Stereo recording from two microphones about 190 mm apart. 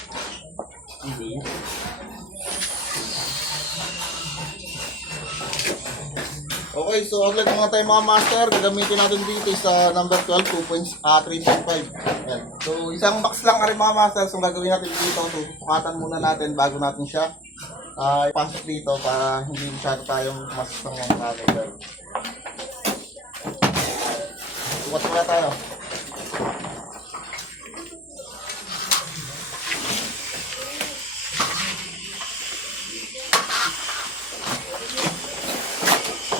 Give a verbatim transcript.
Hindi. Okay, so outlet na tayo mga master. Gagamitin natin dito sa number twelve, two point three point five. So isang box lang rin mga master. So gagawin natin dito, susukatan muna natin bago natin siya uh, ipasok dito para hindi masyado tayong masok ng mga bagay. Sukat muna tayo.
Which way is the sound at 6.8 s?
30° left (ahead or behind).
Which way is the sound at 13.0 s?
5° left (ahead or behind).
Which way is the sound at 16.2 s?
15° left (ahead or behind).